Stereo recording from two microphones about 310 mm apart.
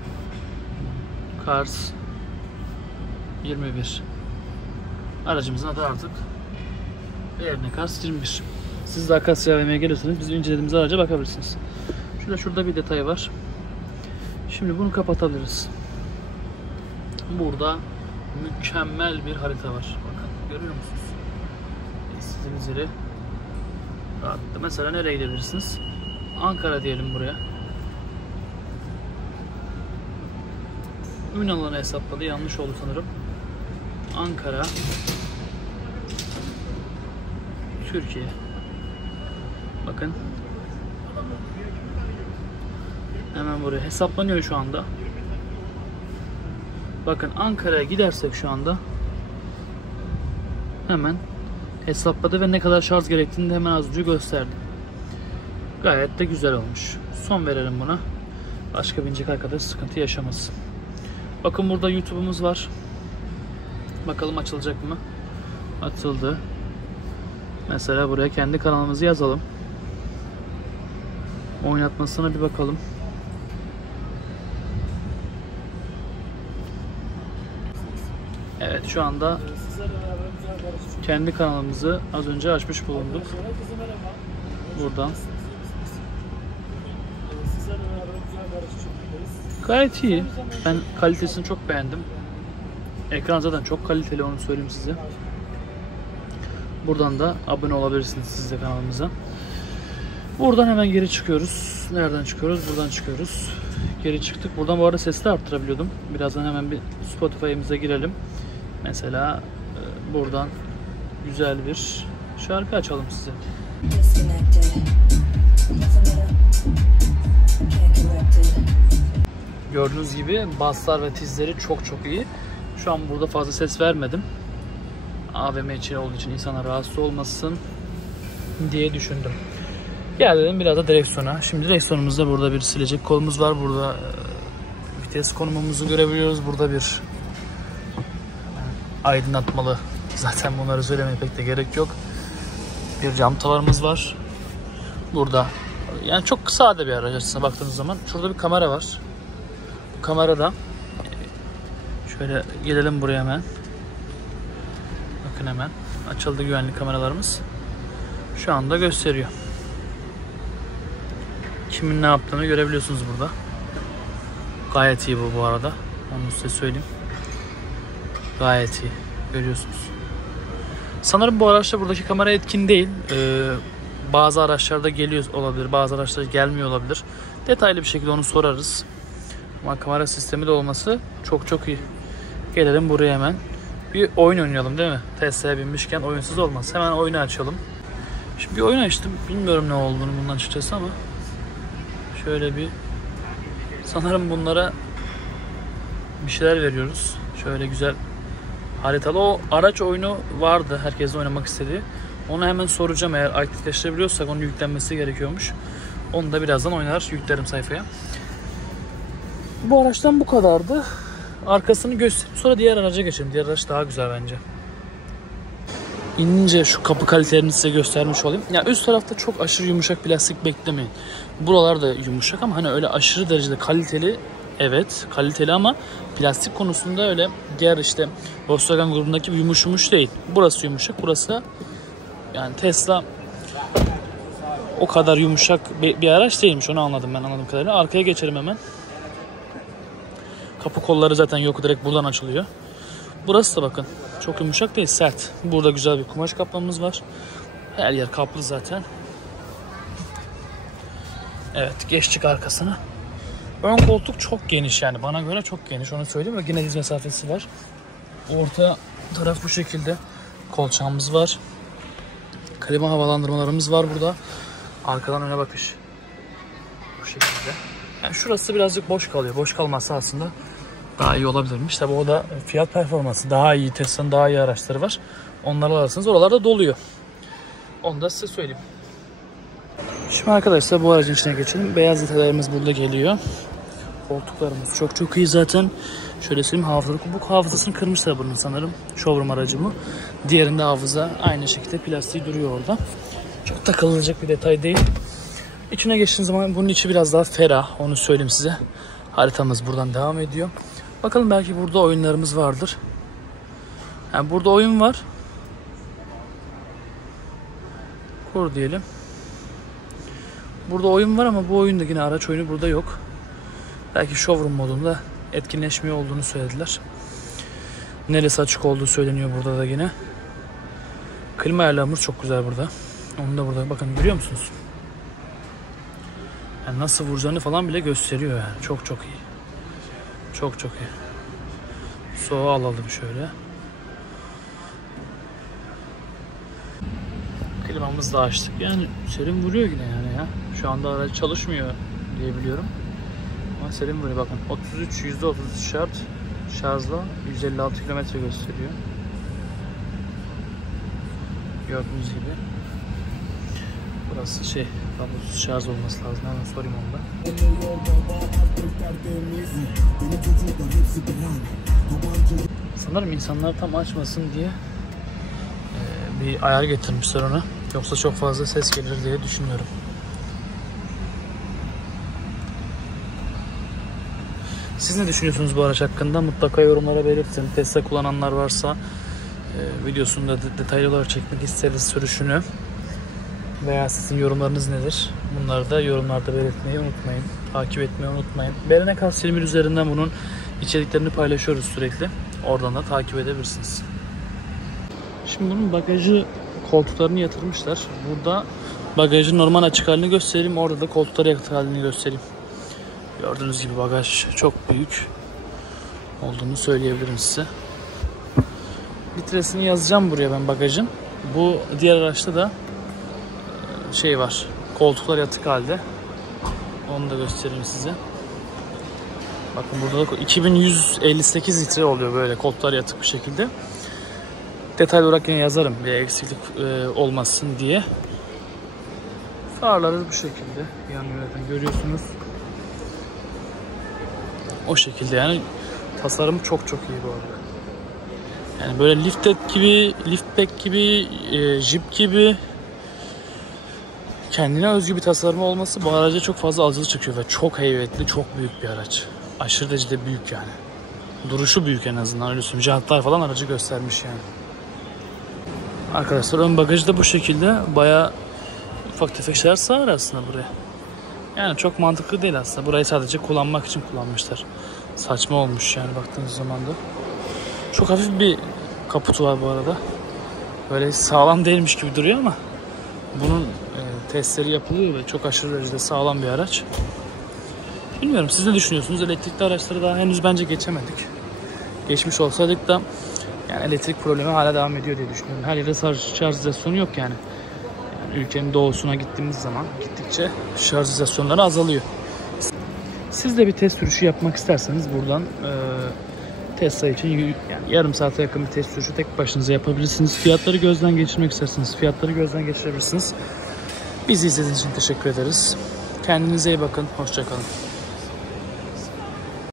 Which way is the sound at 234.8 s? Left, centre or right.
Centre.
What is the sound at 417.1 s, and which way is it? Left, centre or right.
Speech, centre.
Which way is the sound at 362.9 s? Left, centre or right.
Centre.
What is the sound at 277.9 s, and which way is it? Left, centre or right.
Speech, centre.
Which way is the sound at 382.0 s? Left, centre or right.
Centre.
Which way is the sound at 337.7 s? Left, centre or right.
Centre.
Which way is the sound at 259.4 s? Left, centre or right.
Centre.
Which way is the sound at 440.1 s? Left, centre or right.
Centre.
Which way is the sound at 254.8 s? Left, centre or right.
Centre.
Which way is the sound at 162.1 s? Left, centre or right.
Centre.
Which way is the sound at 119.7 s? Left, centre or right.
Centre.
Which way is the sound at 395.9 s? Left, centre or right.
Right.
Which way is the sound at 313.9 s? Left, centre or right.
Centre.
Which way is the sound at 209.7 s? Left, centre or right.
Centre.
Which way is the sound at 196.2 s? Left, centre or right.
Centre.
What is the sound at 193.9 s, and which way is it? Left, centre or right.
Speech, centre.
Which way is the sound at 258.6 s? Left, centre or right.
Centre.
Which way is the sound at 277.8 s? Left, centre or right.
Centre.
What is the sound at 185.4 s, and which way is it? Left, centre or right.
Speech, centre.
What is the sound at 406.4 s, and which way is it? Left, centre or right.
A man's voice, centre.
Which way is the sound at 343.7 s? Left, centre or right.
Centre.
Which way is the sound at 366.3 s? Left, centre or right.
Centre.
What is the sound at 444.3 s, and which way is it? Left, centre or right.
Speech, centre.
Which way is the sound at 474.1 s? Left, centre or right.
Centre.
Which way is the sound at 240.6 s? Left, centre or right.
Centre.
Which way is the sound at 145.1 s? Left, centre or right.
Centre.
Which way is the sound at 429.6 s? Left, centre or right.
Centre.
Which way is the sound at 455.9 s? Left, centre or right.
Centre.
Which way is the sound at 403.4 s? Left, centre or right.
Centre.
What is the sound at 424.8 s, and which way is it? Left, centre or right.
Speech, centre.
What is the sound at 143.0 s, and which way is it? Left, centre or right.
Speech, centre.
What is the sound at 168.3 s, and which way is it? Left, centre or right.
A man's voice, centre.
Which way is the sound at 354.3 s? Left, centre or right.
Centre.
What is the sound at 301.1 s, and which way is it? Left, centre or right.
Speech, centre.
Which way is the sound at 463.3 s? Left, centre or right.
Right.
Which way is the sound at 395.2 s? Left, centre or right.
Centre.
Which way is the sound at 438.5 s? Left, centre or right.
Centre.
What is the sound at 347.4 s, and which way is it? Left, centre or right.
Speech, centre.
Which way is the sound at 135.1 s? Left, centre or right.
Centre.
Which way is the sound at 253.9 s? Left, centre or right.
Right.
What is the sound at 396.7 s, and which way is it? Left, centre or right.
A man's voice, centre.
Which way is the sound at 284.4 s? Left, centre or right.
Centre.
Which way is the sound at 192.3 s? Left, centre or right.
Centre.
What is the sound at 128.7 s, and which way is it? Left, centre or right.
Speech, centre.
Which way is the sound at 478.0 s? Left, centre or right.
Centre.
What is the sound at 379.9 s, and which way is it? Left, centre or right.
Speech, centre.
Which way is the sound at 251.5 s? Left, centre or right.
Right.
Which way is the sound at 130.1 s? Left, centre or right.
Centre.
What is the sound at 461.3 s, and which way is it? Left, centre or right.
Speech, centre.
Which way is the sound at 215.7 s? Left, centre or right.
Centre.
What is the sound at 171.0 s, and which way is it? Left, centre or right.
Speech, centre.